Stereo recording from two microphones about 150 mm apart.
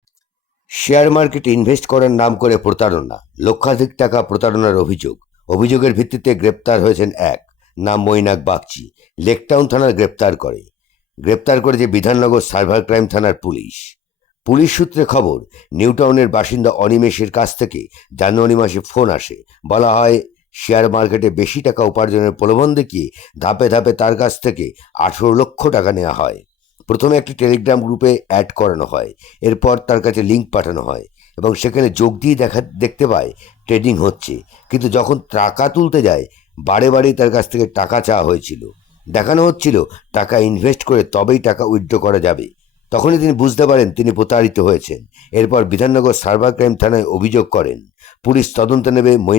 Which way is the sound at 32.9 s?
45° left (ahead or behind).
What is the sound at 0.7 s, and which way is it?
Speech, 55° left (ahead or behind).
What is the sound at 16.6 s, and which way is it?
Speech, 55° left (ahead or behind).